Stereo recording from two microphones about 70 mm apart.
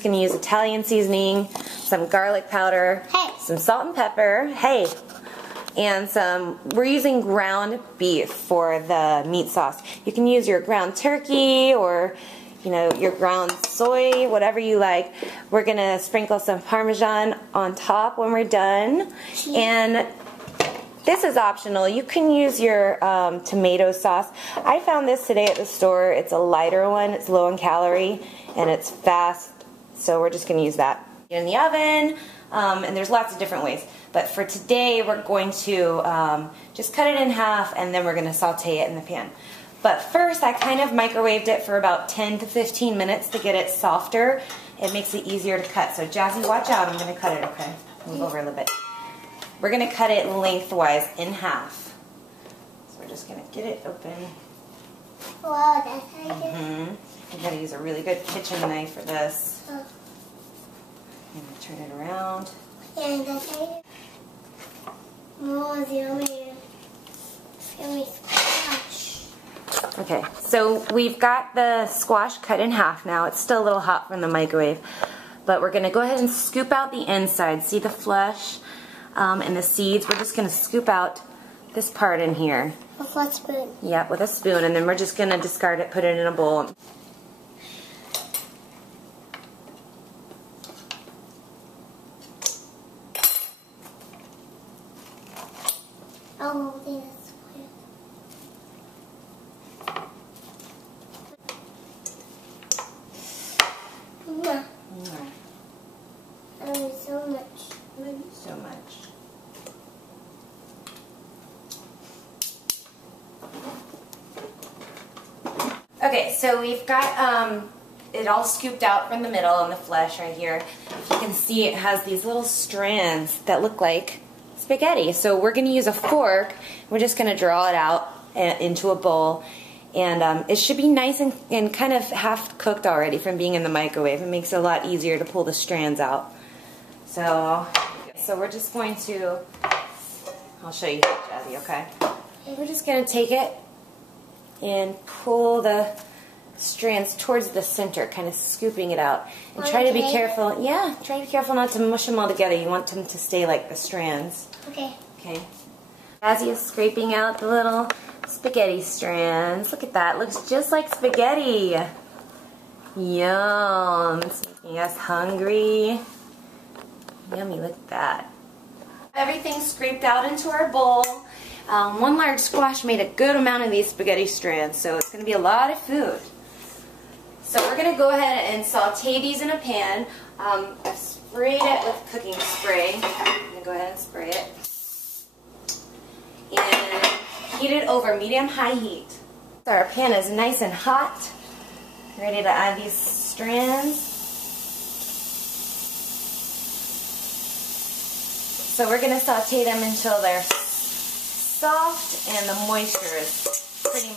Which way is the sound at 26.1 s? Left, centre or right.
Centre.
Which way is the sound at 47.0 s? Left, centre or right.
Centre.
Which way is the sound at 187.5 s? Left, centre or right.
Centre.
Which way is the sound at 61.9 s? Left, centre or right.
Centre.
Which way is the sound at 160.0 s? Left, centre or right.
Centre.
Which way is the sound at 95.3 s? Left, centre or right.
Centre.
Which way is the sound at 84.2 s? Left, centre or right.
Right.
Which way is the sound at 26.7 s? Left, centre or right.
Centre.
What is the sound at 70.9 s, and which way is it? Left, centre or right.
A woman's voice, centre.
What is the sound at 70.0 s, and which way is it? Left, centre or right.
Speech, centre.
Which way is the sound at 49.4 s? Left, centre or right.
Centre.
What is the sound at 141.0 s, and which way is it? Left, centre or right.
Chopping, centre.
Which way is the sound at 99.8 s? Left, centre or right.
Centre.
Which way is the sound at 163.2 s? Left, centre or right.
Centre.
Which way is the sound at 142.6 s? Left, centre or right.
Right.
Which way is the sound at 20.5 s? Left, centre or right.
Centre.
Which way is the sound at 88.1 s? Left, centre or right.
Centre.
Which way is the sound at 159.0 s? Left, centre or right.
Centre.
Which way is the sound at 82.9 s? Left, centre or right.
Right.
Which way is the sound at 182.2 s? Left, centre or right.
Centre.